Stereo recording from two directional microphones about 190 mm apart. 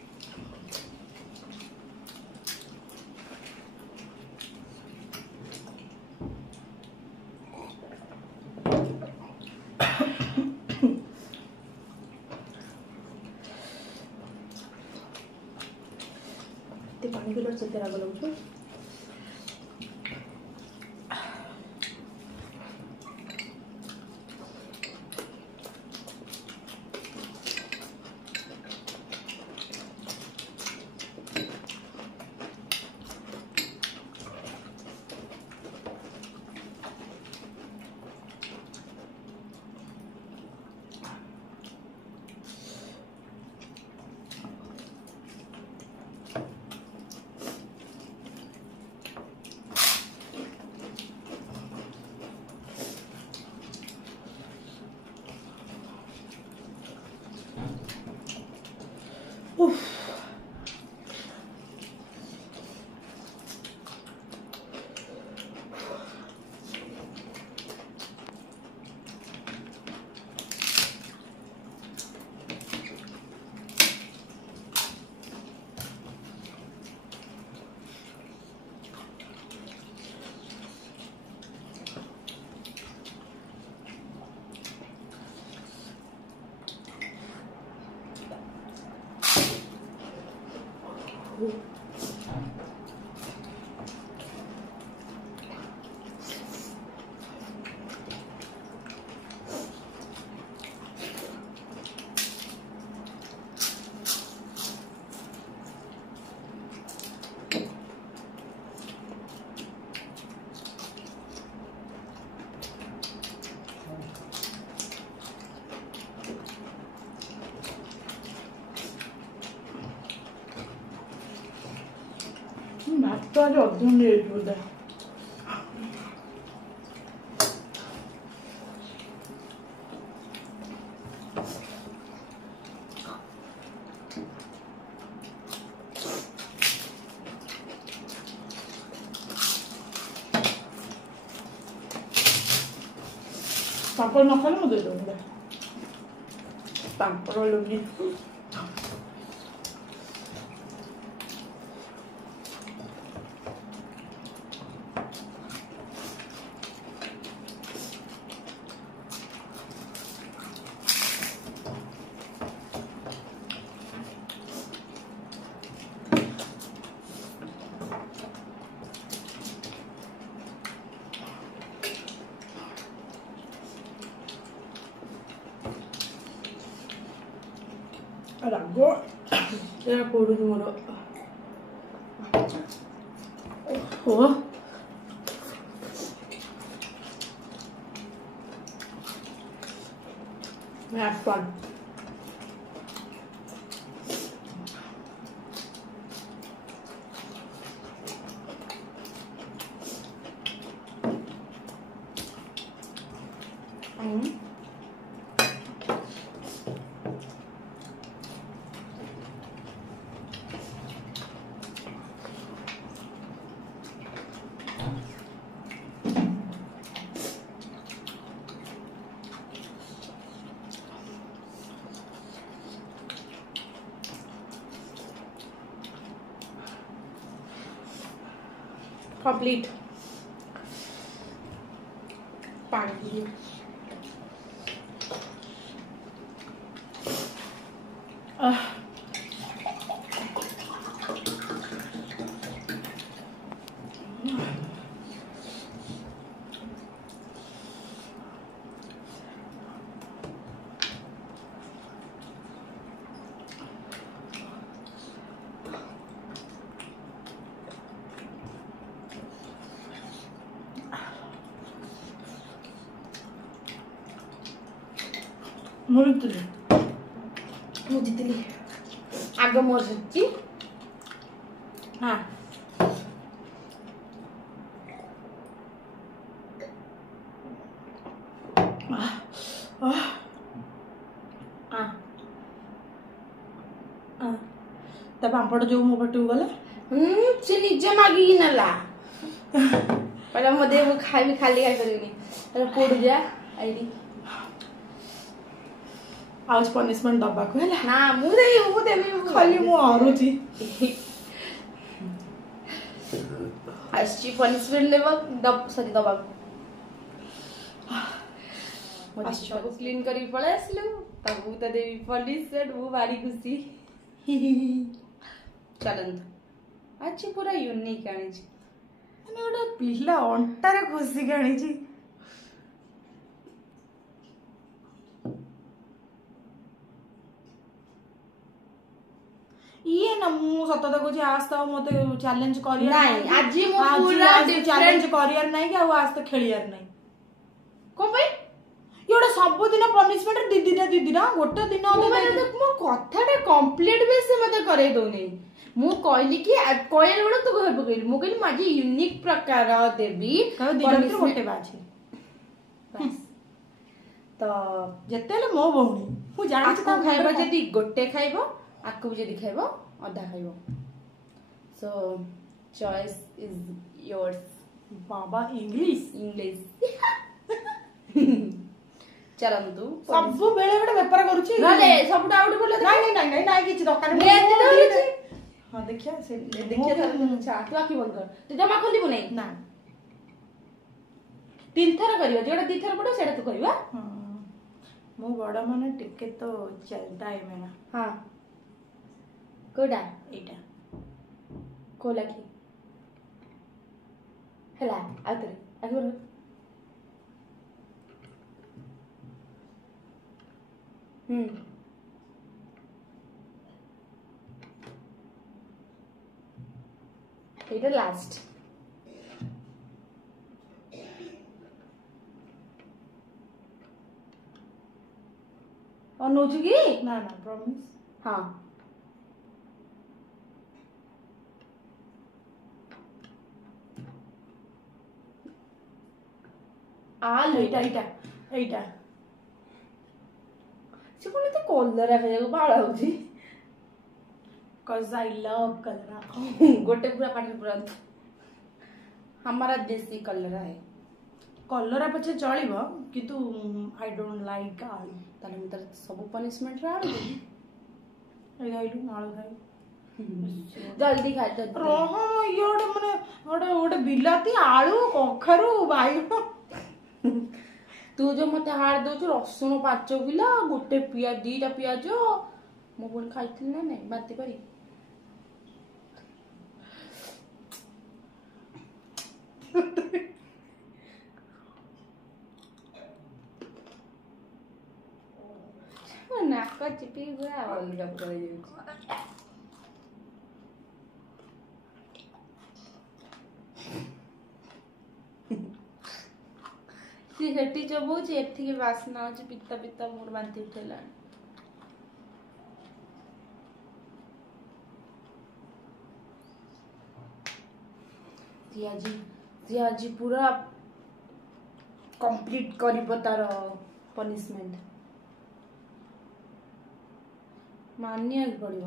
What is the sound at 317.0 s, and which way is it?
A woman's voice, 20° right (ahead or behind).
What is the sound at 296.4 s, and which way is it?
Speech, 5° left (ahead or behind).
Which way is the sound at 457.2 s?
15° right (ahead or behind).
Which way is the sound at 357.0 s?
15° right (ahead or behind).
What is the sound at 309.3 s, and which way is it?
A woman's voice, 25° right (ahead or behind).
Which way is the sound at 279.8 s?
5° left (ahead or behind).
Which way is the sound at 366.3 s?
20° right (ahead or behind).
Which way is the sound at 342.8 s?
20° right (ahead or behind).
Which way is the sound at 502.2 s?
15° right (ahead or behind).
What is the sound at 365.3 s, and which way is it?
A woman's voice, 5° left (ahead or behind).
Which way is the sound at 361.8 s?
20° right (ahead or behind).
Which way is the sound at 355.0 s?
5° left (ahead or behind).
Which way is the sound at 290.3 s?
20° right (ahead or behind).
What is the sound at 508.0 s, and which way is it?
A woman's voice, 20° right (ahead or behind).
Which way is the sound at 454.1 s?
5° left (ahead or behind).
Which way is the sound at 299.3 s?
10° left (ahead or behind).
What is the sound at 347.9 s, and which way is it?
A woman's voice, 15° right (ahead or behind).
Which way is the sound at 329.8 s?
5° left (ahead or behind).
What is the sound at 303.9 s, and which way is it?
A woman's voice, 15° right (ahead or behind).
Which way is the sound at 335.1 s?
5° left (ahead or behind).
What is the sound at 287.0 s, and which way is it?
A woman's voice, 15° right (ahead or behind).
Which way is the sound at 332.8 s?
20° right (ahead or behind).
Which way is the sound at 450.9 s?
15° right (ahead or behind).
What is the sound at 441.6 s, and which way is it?
A woman's voice, 5° left (ahead or behind).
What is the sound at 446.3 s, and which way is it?
A woman's voice, 20° right (ahead or behind).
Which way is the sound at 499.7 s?
20° right (ahead or behind).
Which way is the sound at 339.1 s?
5° left (ahead or behind).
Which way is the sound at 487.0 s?
20° right (ahead or behind).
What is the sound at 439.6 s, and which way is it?
A woman's voice, 20° right (ahead or behind).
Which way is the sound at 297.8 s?
15° right (ahead or behind).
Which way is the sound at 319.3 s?
5° left (ahead or behind).